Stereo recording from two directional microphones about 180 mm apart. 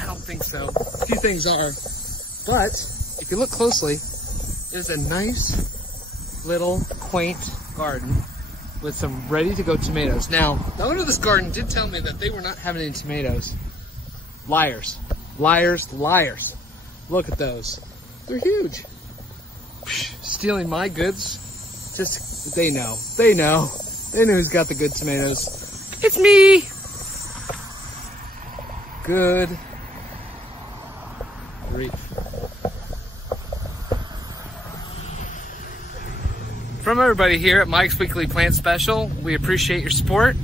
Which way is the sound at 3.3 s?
Centre (ahead or behind).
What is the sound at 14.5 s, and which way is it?
Speech, 10° left (ahead or behind).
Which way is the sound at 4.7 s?
15° left (ahead or behind).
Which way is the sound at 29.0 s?
10° left (ahead or behind).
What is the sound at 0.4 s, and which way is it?
Speech, 20° left (ahead or behind).